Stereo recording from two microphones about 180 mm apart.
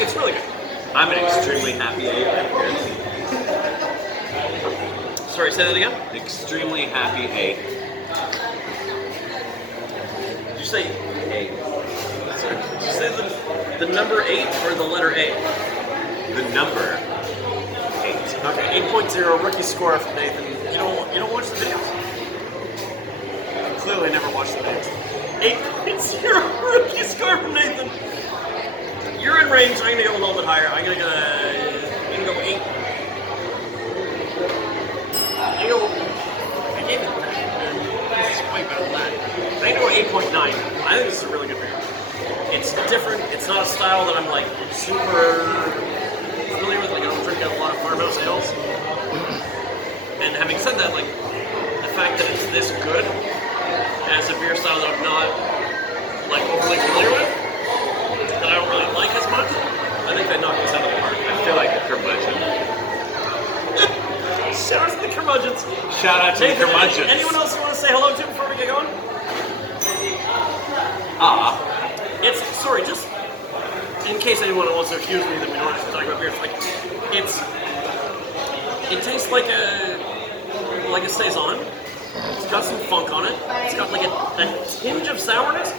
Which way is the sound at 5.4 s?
10° right (ahead or behind).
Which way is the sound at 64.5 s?
15° right (ahead or behind).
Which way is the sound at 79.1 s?
10° right (ahead or behind).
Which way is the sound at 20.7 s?
15° right (ahead or behind).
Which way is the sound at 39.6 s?
10° right (ahead or behind).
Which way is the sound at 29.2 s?
10° right (ahead or behind).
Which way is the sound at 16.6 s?
5° left (ahead or behind).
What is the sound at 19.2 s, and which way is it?
Speech, 15° right (ahead or behind).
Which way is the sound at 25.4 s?
10° right (ahead or behind).